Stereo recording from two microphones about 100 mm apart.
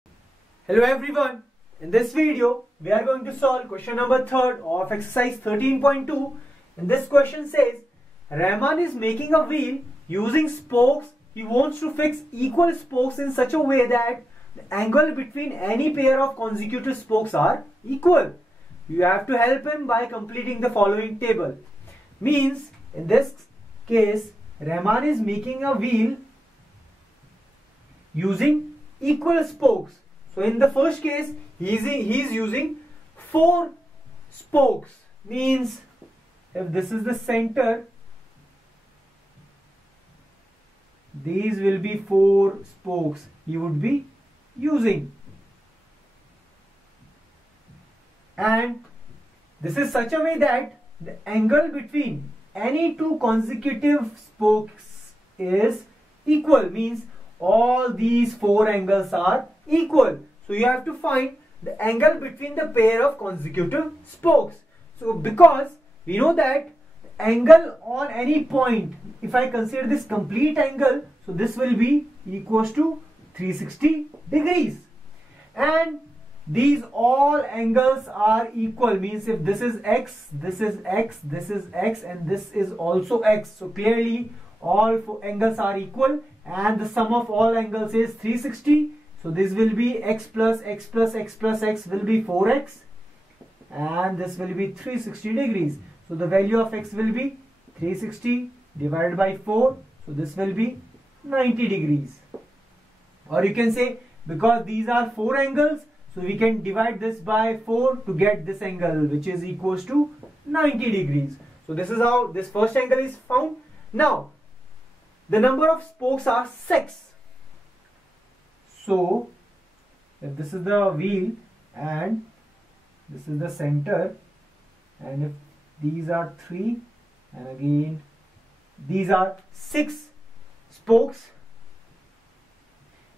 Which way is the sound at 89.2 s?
5° right (ahead or behind).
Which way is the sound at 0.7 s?
Centre (ahead or behind).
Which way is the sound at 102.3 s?
20° right (ahead or behind).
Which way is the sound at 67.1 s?
Centre (ahead or behind).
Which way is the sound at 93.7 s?
10° right (ahead or behind).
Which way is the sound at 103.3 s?
5° right (ahead or behind).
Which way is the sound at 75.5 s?
Centre (ahead or behind).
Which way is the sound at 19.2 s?
20° left (ahead or behind).